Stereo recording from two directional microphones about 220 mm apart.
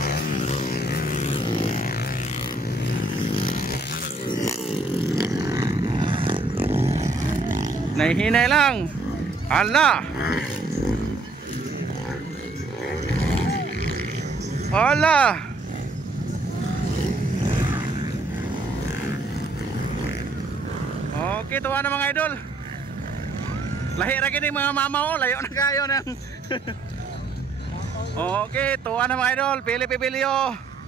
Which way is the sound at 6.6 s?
10° right (ahead or behind).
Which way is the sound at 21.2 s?
10° left (ahead or behind).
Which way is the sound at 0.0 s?
40° left (ahead or behind).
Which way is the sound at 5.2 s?
15° right (ahead or behind).